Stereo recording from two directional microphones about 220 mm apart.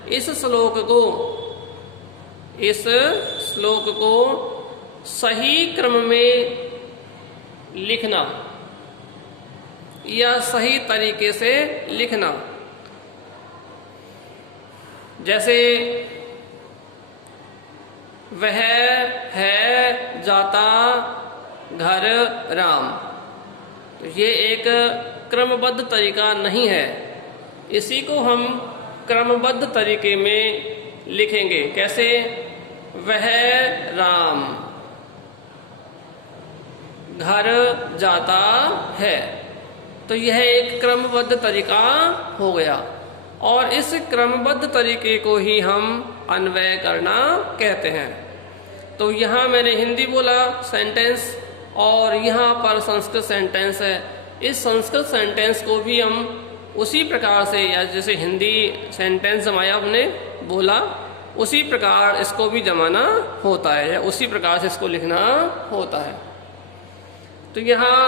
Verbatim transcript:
इस श्लोक को इस श्लोक को सही क्रम में लिखना या सही तरीके से लिखना। जैसे वह है जाता घर राम, तो ये एक क्रमबद्ध तरीका नहीं है। इसी को हम क्रमबद्ध तरीके में लिखेंगे। कैसे? वह राम घर जाता है, तो यह एक क्रमबद्ध तरीका हो गया और इस क्रमबद्ध तरीके को ही हम अन्वय करना कहते हैं। तो यहाँ मैंने हिंदी बोला सेंटेंस और यहाँ पर संस्कृत सेंटेंस है। इस संस्कृत सेंटेंस को भी हम उसी प्रकार से, या जैसे हिंदी सेंटेंस जमाया हमने बोला, उसी प्रकार इसको भी जमाना होता है या उसी प्रकार से इसको लिखना होता है। तो यहाँ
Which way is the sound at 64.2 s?
45° left (ahead or behind).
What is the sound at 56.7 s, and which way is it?
A man's voice, 45° left (ahead or behind).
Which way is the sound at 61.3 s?
45° left (ahead or behind).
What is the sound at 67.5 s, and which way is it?
A man's voice, 45° left (ahead or behind).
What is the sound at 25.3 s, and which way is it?
A man's voice, 40° left (ahead or behind).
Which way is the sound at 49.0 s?
45° left (ahead or behind).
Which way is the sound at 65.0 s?
35° left (ahead or behind).